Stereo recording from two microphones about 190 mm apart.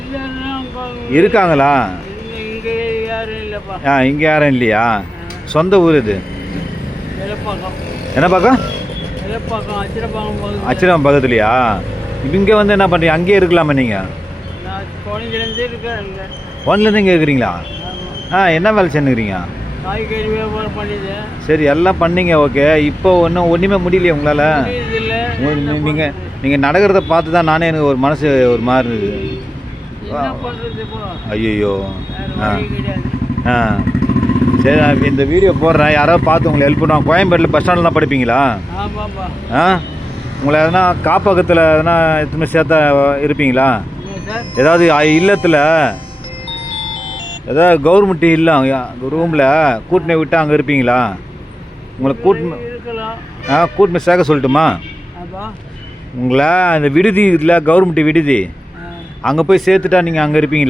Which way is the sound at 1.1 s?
5° left (ahead or behind).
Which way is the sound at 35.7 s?
5° left (ahead or behind).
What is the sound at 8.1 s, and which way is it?
Speech, 5° left (ahead or behind).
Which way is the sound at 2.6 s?
5° right (ahead or behind).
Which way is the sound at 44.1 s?
5° right (ahead or behind).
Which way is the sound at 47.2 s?
15° left (ahead or behind).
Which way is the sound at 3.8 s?
5° left (ahead or behind).